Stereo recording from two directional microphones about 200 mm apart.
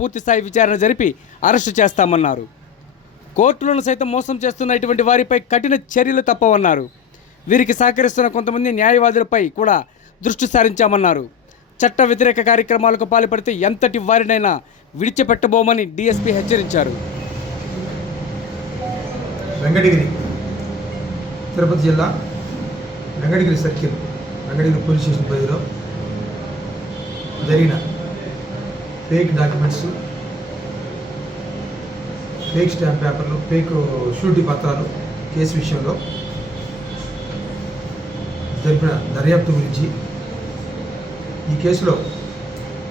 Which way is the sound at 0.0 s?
40° left (ahead or behind).